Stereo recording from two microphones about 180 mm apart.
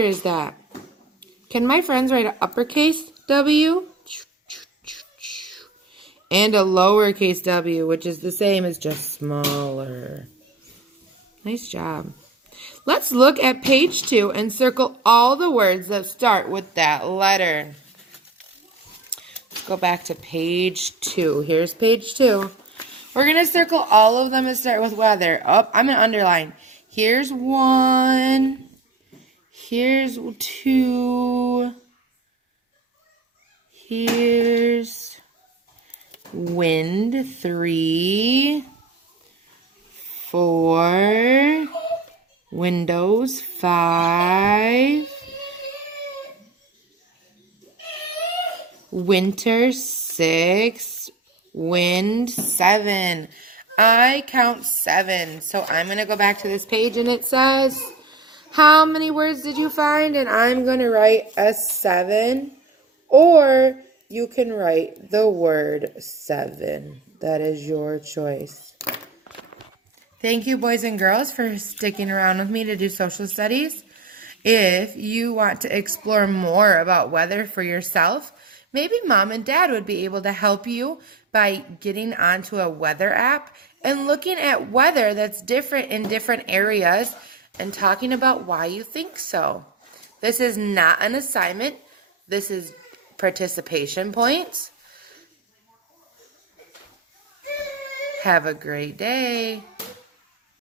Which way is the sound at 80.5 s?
55° right (ahead or behind).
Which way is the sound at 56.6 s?
25° right (ahead or behind).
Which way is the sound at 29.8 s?
40° right (ahead or behind).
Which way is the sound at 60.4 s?
15° right (ahead or behind).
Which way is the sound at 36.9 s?
30° right (ahead or behind).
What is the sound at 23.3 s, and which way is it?
A woman's voice, 40° right (ahead or behind).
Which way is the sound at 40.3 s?
40° right (ahead or behind).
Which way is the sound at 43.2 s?
35° right (ahead or behind).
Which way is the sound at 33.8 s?
40° right (ahead or behind).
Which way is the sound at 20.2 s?
35° right (ahead or behind).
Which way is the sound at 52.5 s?
35° right (ahead or behind).